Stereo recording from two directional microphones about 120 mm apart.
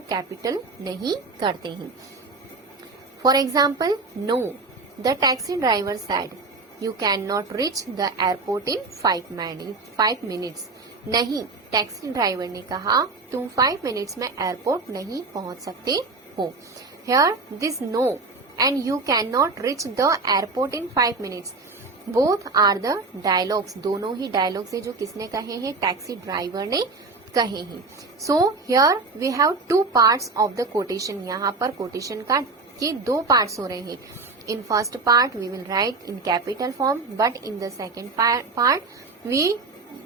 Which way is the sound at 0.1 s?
30° right (ahead or behind).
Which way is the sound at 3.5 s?
30° right (ahead or behind).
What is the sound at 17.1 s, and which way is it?
A woman's voice, 30° right (ahead or behind).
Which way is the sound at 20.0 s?
30° right (ahead or behind).